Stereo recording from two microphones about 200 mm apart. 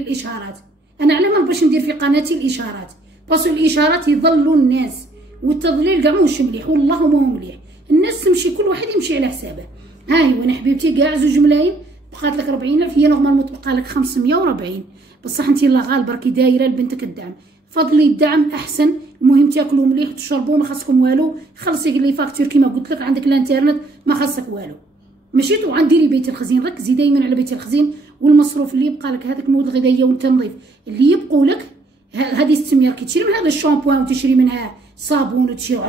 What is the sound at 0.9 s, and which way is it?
A woman's voice, 55° right (ahead or behind).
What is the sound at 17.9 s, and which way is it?
A woman's voice, 55° right (ahead or behind).